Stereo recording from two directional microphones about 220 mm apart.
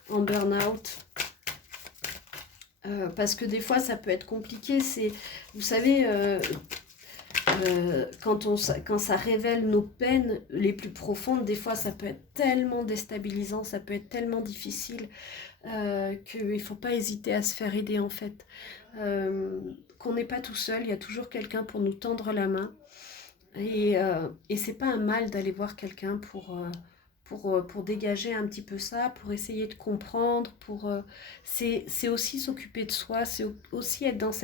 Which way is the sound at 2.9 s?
45° left (ahead or behind).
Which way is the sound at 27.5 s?
45° left (ahead or behind).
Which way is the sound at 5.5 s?
50° left (ahead or behind).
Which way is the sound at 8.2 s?
45° left (ahead or behind).